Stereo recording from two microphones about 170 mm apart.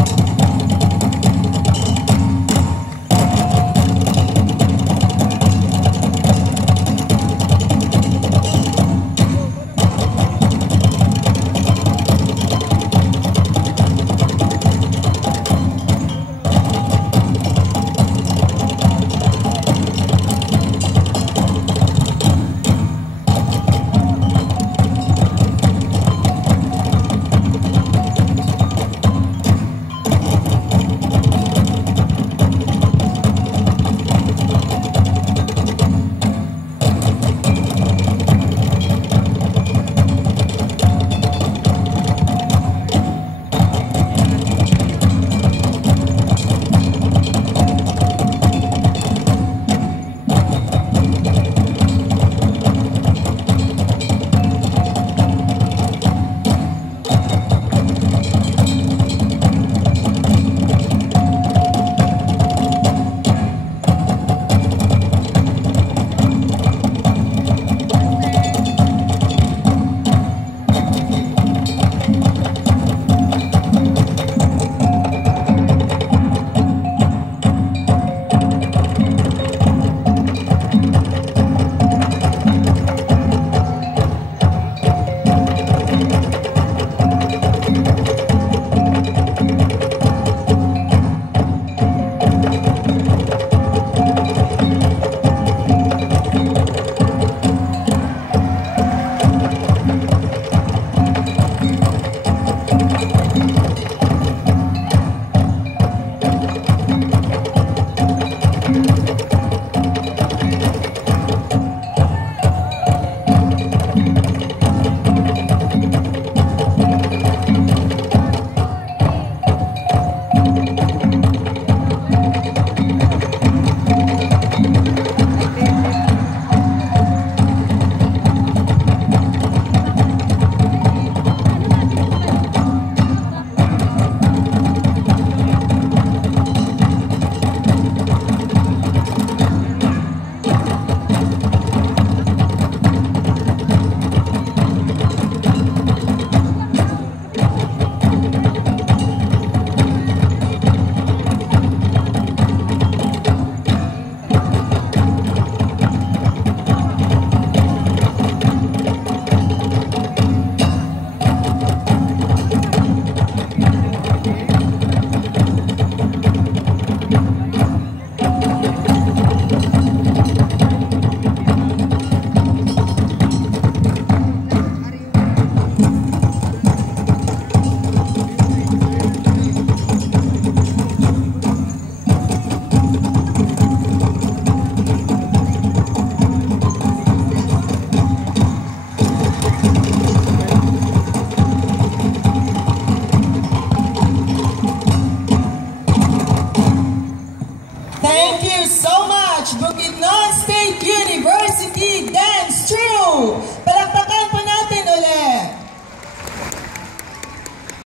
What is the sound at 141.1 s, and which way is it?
Sewing machine, 70° right (ahead or behind).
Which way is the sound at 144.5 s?
70° right (ahead or behind).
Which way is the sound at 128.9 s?
70° right (ahead or behind).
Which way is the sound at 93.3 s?
55° right (ahead or behind).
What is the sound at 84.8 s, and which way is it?
Music, 55° right (ahead or behind).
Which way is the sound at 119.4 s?
60° right (ahead or behind).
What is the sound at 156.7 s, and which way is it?
Sewing machine, 70° right (ahead or behind).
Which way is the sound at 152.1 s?
70° right (ahead or behind).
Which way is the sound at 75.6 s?
50° right (ahead or behind).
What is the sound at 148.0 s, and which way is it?
Music, 70° right (ahead or behind).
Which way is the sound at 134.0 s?
70° right (ahead or behind).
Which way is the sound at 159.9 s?
65° right (ahead or behind).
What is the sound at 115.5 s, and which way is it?
Music, 60° right (ahead or behind).